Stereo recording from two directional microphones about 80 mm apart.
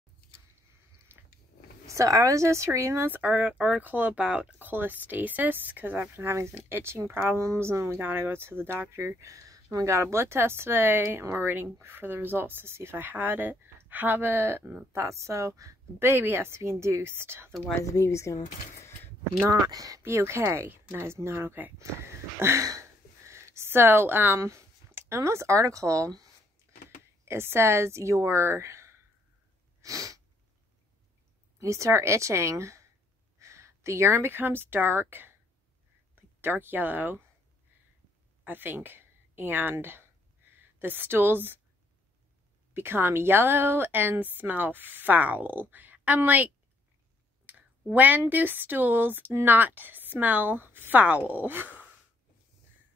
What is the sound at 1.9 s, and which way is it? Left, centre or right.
A woman's voice, right.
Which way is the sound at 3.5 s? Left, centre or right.
Centre.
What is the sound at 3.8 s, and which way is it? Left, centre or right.
Speech, centre.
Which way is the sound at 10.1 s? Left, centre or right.
Right.